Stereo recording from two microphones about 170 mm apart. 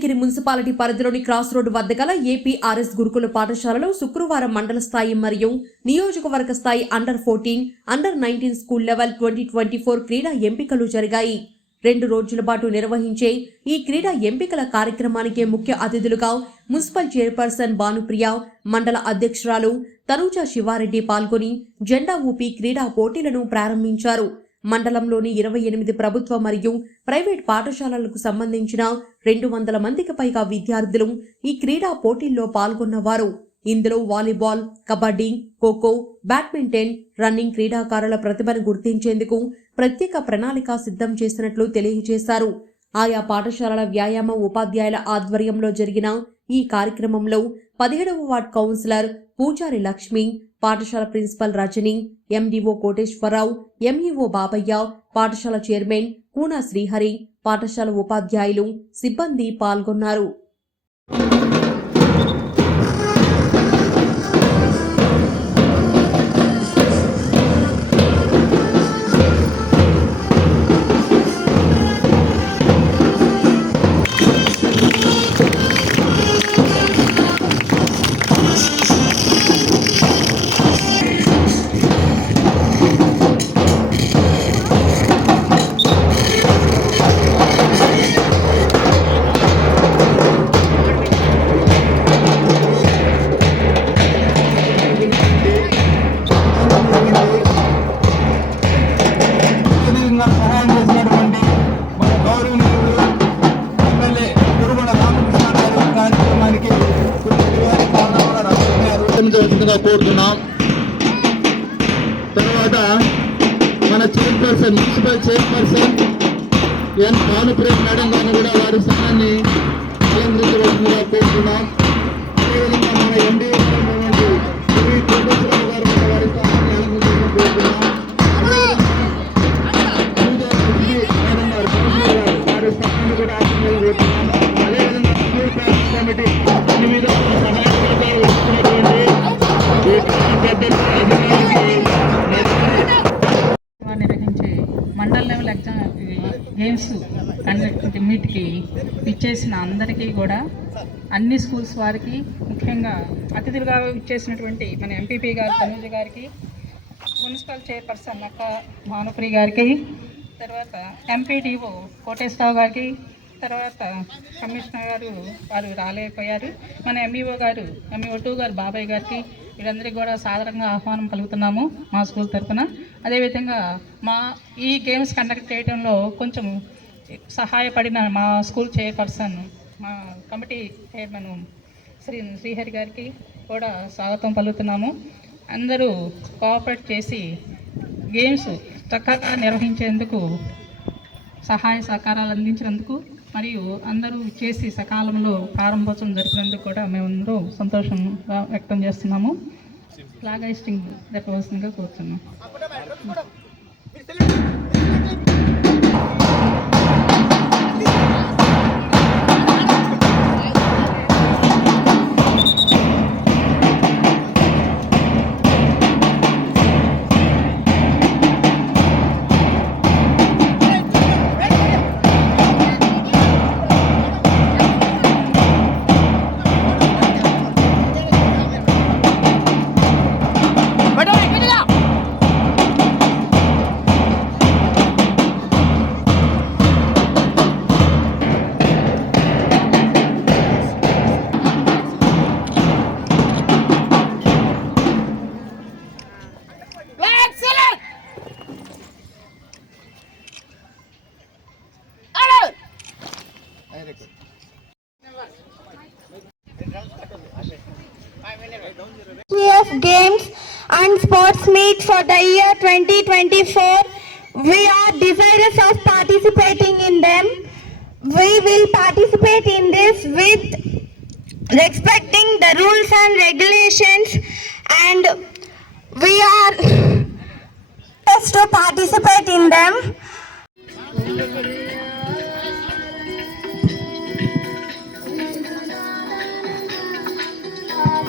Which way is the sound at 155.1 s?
60° right (ahead or behind).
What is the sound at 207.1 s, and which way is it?
Music, 25° right (ahead or behind).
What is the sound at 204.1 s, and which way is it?
Music, 75° left (ahead or behind).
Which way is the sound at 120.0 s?
35° right (ahead or behind).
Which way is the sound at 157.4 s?
55° right (ahead or behind).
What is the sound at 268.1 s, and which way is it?
A woman's voice, 55° right (ahead or behind).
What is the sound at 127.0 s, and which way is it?
Music, 25° right (ahead or behind).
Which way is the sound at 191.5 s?
65° right (ahead or behind).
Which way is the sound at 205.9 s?
20° right (ahead or behind).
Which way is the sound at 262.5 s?
70° right (ahead or behind).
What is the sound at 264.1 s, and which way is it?
A man's voice, 80° right.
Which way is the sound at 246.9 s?
35° left (ahead or behind).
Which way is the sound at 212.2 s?
40° left (ahead or behind).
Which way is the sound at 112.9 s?
45° right (ahead or behind).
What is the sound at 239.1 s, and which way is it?
Music, 55° left (ahead or behind).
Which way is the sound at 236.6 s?
35° left (ahead or behind).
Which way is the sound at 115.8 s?
45° right (ahead or behind).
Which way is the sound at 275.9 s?
20° right (ahead or behind).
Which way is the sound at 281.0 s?
55° right (ahead or behind).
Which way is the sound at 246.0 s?
90° right.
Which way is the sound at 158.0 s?
45° right (ahead or behind).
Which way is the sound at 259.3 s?
25° right (ahead or behind).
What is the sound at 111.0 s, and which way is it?
Music, 40° right (ahead or behind).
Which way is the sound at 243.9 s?
35° left (ahead or behind).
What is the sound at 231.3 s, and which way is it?
Music, 30° left (ahead or behind).